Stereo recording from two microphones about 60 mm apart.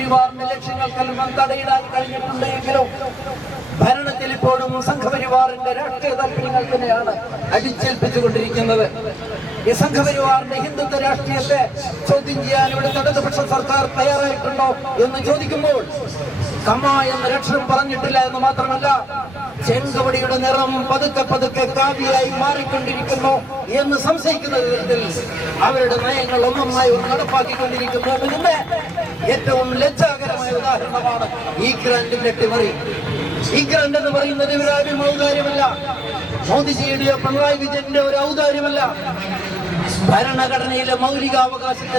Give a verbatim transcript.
പരിവാറിന്റെ ലക്ഷ്യങ്ങൾ കൽമൻ തടയിടാൻ കഴിഞ്ഞിട്ടുണ്ടെങ്കിലും ഭരണത്തിൽ ഇപ്പോഴും സംഘപരിവാറിന്റെ രാഷ്ട്രീയ താല്പര്യങ്ങൾ തന്നെയാണ് അടിച്ചേൽപ്പിച്ചുകൊണ്ടിരിക്കുന്നത്. ഈ സംഘപരിവാറിന്റെ ഹിന്ദുത്വ രാഷ്ട്രീയത്തെ ചോദ്യം ചെയ്യാൻ ഇവിടുത്തെ ഇടതുപക്ഷ സർക്കാർ തയ്യാറായിട്ടുണ്ടോ എന്ന് ചോദിക്കുമ്പോൾ കമ എന്ന അക്ഷരം പറഞ്ഞിട്ടില്ല എന്ന് മാത്രമല്ല, ചെങ്കവടിയുടെ നിറം പതുക്കെ പതുക്കെ കാവ്യായി മാറിക്കൊണ്ടിരിക്കുന്നു എന്ന് സംശയിക്കുന്ന വിധത്തിൽ അവരുടെ നയങ്ങൾ ഒന്നൊന്നായി നടപ്പാക്കിക്കൊണ്ടിരിക്കുന്നു. ഇതിന്റെ ഏറ്റവും ലജ്ജാകരമായ ഉദാഹരണമാണ് ഈ ഗ്രാൻഡിന്റെ അട്ടിമറി. ഈ ഗ്രാൻഡ് എന്ന് പറയുന്നത് ഇവരാരും ഔദാര്യമല്ല, മോദിജിയുടെയോ പിണറായി വിജയന്റെ ഒരു ഔദാര്യമല്ല, ഭരണഘടനയിലെ മൗലികാവകാശത്തെ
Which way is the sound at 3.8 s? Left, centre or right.
Left.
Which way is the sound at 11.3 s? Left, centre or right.
Left.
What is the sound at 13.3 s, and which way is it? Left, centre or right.
A man's voice, left.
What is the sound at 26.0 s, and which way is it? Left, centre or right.
A man's voice, left.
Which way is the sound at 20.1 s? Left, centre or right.
Left.